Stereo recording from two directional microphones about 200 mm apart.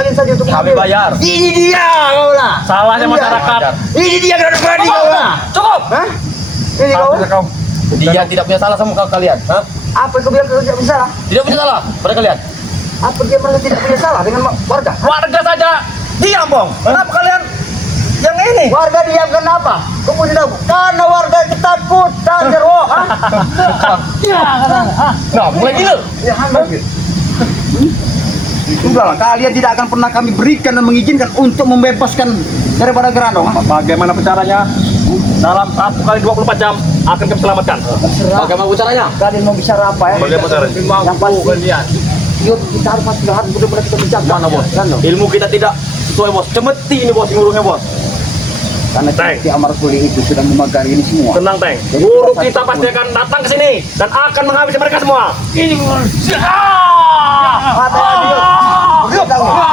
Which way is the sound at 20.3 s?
Centre (ahead or behind).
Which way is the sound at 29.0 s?
10° left (ahead or behind).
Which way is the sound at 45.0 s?
10° right (ahead or behind).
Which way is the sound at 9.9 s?
Centre (ahead or behind).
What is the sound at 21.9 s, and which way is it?
Speech, 5° left (ahead or behind).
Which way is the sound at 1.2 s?
Centre (ahead or behind).